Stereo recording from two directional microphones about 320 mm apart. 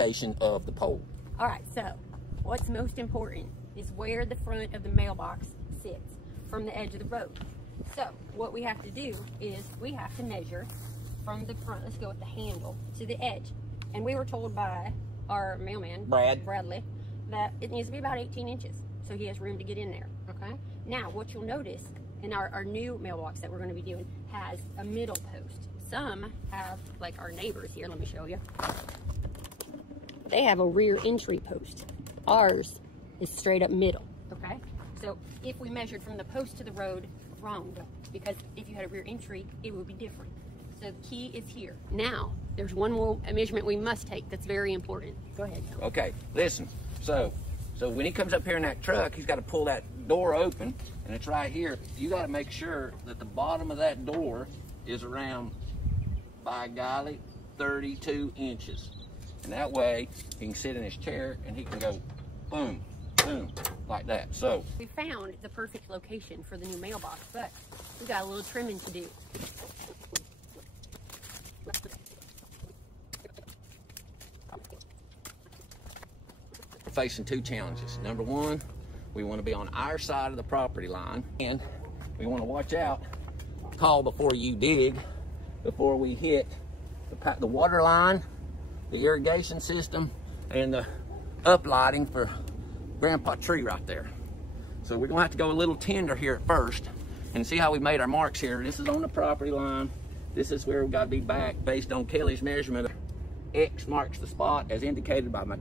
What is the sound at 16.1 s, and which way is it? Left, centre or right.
Speech, centre.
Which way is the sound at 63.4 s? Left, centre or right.
Centre.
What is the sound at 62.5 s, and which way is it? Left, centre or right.
Chop, centre.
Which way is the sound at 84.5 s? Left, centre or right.
Centre.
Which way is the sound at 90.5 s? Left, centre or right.
Centre.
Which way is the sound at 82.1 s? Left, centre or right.
Centre.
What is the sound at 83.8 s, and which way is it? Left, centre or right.
Speech, centre.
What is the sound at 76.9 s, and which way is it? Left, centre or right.
Speech, centre.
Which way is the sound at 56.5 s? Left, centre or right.
Centre.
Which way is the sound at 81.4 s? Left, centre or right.
Centre.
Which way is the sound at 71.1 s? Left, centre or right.
Centre.